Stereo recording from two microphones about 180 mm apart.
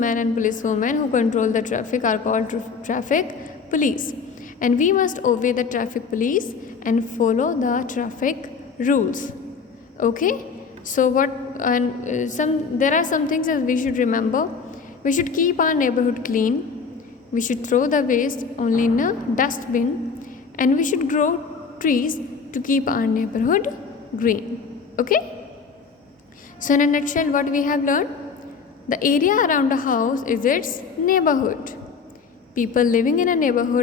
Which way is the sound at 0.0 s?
45° left (ahead or behind).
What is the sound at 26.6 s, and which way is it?
A woman's voice, 45° left (ahead or behind).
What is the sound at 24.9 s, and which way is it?
Speech, 50° left (ahead or behind).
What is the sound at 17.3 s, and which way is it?
A woman's voice, 45° left (ahead or behind).